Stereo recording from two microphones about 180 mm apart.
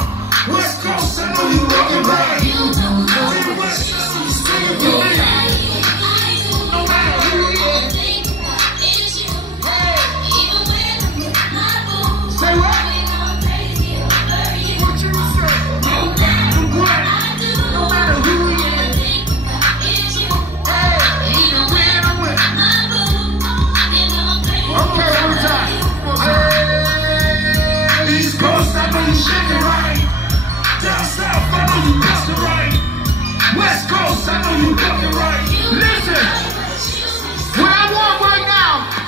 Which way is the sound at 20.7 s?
15° right (ahead or behind).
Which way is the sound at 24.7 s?
15° right (ahead or behind).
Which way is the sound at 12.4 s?
35° right (ahead or behind).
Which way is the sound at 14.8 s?
30° right (ahead or behind).